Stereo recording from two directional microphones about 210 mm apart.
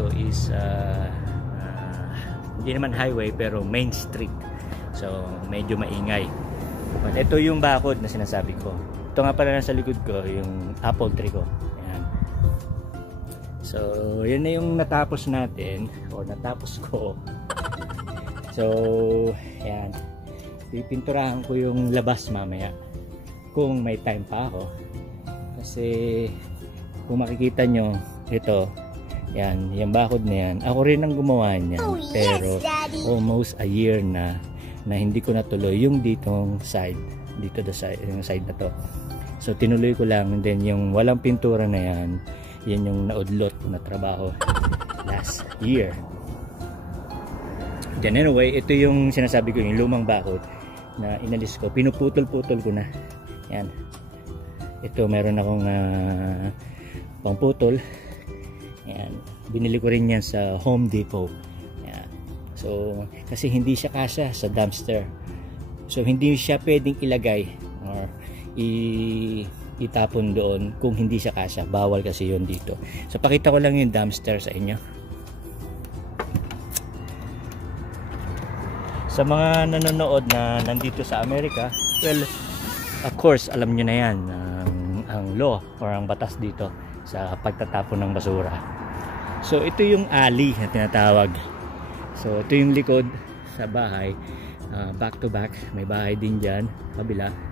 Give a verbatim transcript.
is uh, uh, hindi naman highway pero main street, so medyo maingay. But ito yung bakod na sinasabi ko. Ito nga pala nasa likod ko yung apple tree ko. Ayan. So yun na yung natapos natin o natapos ko. So ayan, pipinturahan ko yung labas mamaya kung may time pa ako, kasi kung makikita nyo ito, yan, yung bakod na yan, ako rin ang gumawa niyan. Oh, yes, pero Daddy. Almost a year na na hindi ko natuloy yung ditong side, dito the side, yung side na to. So tinuloy ko lang, and then yung walang pintura na yan, yan yung naudlot na trabaho last year. Then anyway, ito yung sinasabi ko, yung lumang bakod na inalis ko, pinuputol-putol ko na. Yan. Ito meron akong uh, pangputol. Ayan. Binili ko rin yan sa Home Depot. Ayan. So, kasi hindi siya kasya sa dumpster. So, hindi siya pwedeng ilagay or i itapon doon kung hindi siya kasya. Bawal kasi yun dito. So, pakita ko lang yung dumpster sa inyo. Sa mga nanonood na nandito sa Amerika, well, of course, alam nyo na yan, ang, ang law or ang batas dito sa pagtatapon ng basura. So ito yung alley na tinatawag. So ito yung likod sa bahay, uh, back to back, may bahay din dyan kabila.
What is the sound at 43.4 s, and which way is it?
Speech, 40° right (ahead or behind).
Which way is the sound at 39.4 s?
40° right (ahead or behind).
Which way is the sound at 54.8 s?
40° right (ahead or behind).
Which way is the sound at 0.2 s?
5° left (ahead or behind).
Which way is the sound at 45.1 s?
40° right (ahead or behind).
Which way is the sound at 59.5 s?
45° right (ahead or behind).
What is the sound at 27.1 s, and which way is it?
Speech, 40° right (ahead or behind).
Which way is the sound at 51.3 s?
50° right (ahead or behind).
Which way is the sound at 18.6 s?
30° right (ahead or behind).